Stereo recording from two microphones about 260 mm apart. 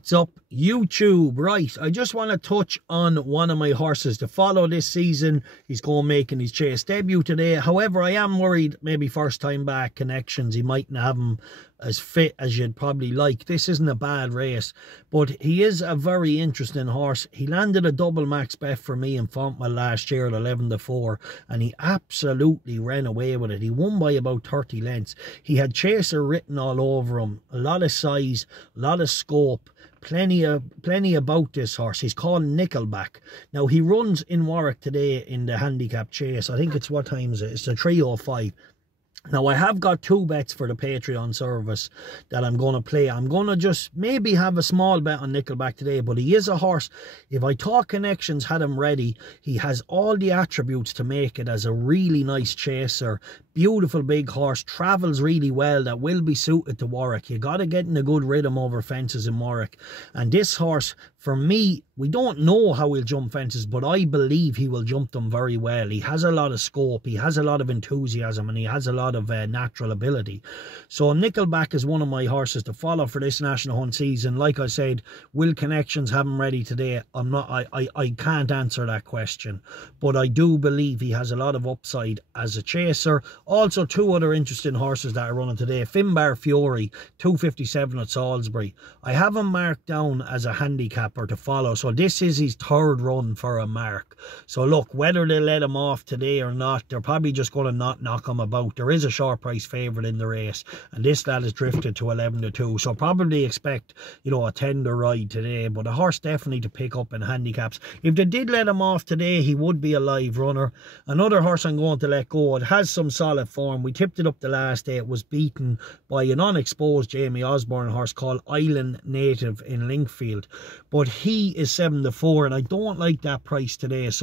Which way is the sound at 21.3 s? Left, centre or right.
Centre.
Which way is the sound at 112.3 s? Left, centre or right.
Right.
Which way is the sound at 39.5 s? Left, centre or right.
Centre.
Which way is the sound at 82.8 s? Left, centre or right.
Centre.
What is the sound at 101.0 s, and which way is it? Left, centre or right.
Speech, centre.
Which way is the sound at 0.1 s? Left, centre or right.
Centre.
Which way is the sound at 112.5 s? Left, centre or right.
Centre.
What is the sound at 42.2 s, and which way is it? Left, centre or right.
Speech, centre.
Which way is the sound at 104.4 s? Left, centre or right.
Centre.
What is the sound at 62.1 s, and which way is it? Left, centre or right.
Speech, centre.